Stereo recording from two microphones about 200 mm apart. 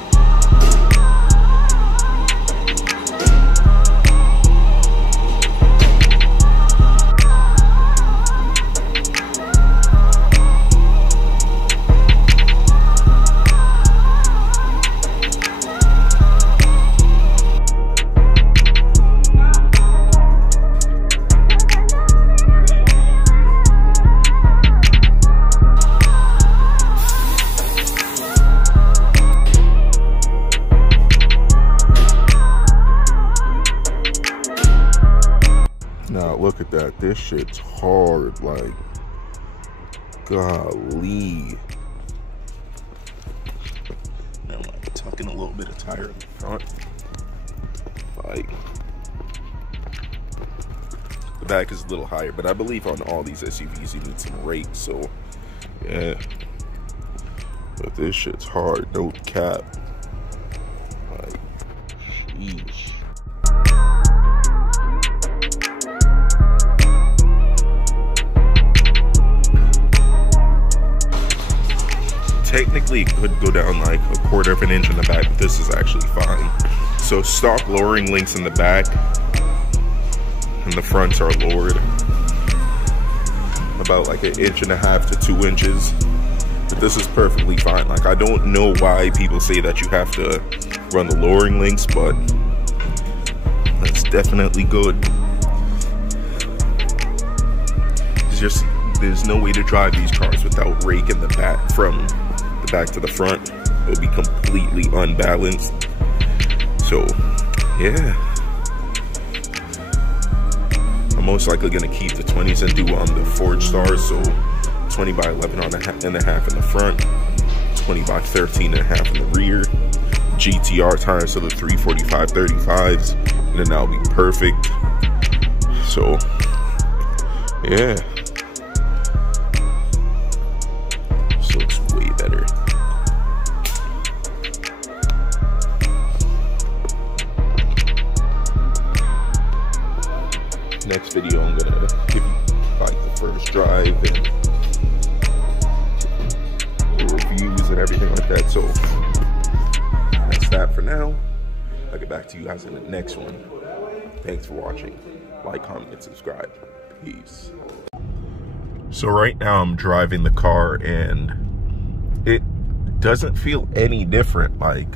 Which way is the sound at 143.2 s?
35° left (ahead or behind).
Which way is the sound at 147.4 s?
15° left (ahead or behind).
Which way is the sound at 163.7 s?
25° right (ahead or behind).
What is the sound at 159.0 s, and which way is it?
Speech, centre (ahead or behind).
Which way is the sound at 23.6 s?
Centre (ahead or behind).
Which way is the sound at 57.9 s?
25° right (ahead or behind).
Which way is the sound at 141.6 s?
Centre (ahead or behind).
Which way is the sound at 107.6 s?
5° right (ahead or behind).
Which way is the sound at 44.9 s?
20° right (ahead or behind).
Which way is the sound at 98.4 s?
Centre (ahead or behind).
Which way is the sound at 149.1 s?
Centre (ahead or behind).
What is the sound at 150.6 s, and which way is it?
Music, 15° right (ahead or behind).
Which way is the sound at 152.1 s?
10° right (ahead or behind).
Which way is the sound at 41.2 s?
15° right (ahead or behind).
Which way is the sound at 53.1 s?
5° left (ahead or behind).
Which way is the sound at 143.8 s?
Centre (ahead or behind).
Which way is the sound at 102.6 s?
Centre (ahead or behind).